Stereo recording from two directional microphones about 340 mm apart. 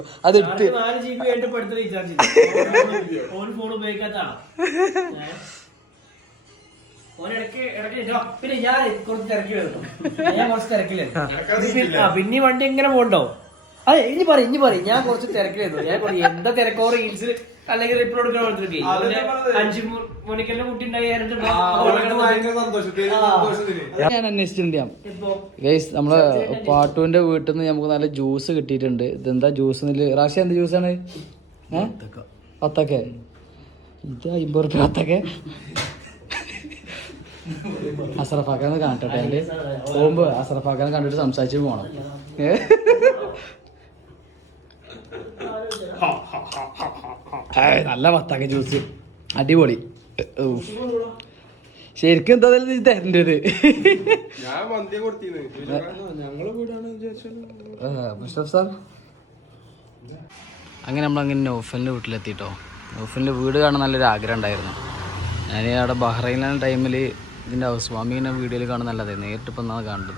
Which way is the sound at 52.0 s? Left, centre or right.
Centre.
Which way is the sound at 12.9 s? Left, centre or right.
Centre.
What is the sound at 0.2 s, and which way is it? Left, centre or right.
A woman's voice, centre.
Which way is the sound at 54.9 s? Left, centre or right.
Centre.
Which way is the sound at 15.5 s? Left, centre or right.
Right.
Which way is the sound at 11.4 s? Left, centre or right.
Centre.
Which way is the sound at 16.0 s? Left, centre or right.
Centre.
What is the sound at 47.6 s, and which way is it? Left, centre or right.
Speech, centre.